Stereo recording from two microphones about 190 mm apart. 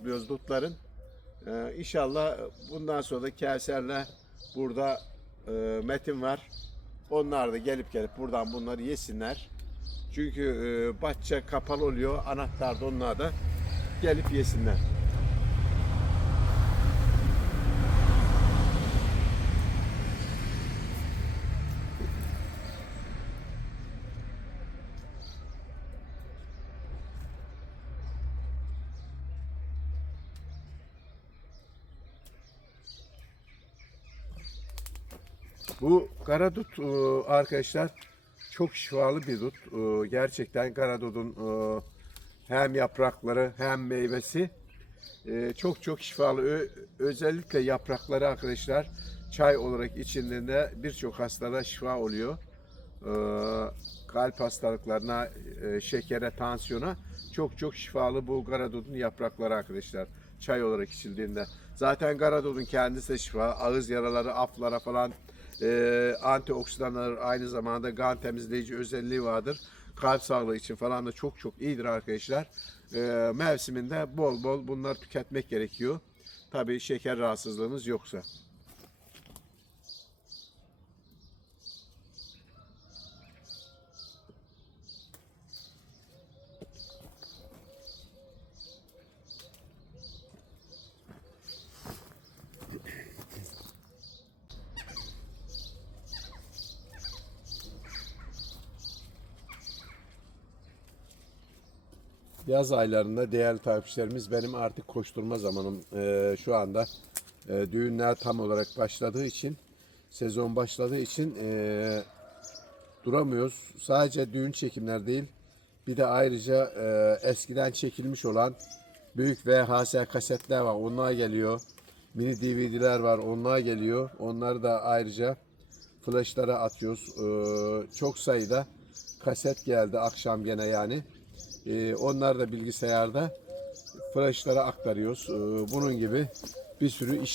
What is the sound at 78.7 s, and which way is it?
Horse, centre (ahead or behind).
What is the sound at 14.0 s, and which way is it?
Speech, centre (ahead or behind).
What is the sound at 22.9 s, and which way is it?
Music, 60° left (ahead or behind).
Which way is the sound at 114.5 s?
25° right (ahead or behind).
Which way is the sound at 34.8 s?
5° left (ahead or behind).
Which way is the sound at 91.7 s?
Centre (ahead or behind).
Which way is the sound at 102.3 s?
30° right (ahead or behind).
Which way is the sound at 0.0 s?
Centre (ahead or behind).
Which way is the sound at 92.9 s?
55° right (ahead or behind).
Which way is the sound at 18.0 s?
20° left (ahead or behind).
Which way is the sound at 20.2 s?
50° left (ahead or behind).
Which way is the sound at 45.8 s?
Centre (ahead or behind).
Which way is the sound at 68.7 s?
5° left (ahead or behind).